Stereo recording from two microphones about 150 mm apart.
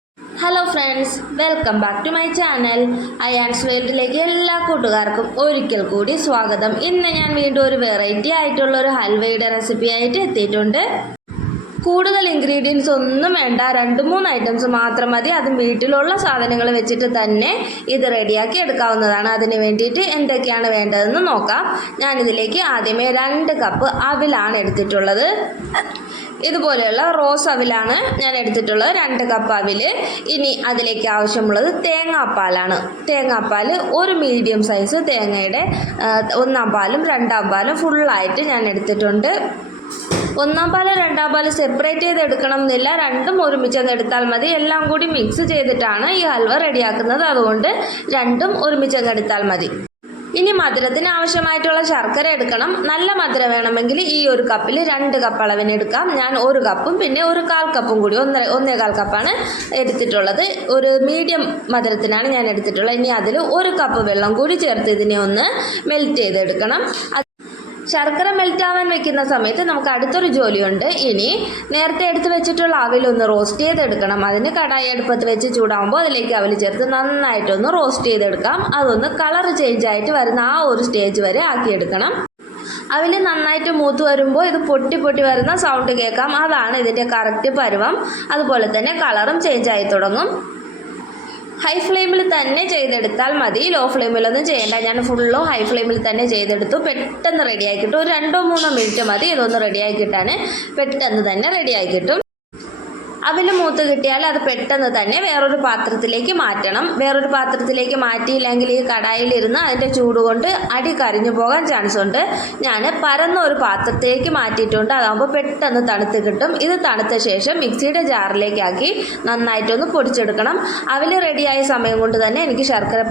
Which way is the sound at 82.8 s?
20° right (ahead or behind).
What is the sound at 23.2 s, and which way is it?
Speech, 25° right (ahead or behind).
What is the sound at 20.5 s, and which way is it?
Speech, 25° right (ahead or behind).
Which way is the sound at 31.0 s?
30° right (ahead or behind).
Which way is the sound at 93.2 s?
25° right (ahead or behind).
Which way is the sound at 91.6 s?
25° right (ahead or behind).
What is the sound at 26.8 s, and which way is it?
Speech, 30° right (ahead or behind).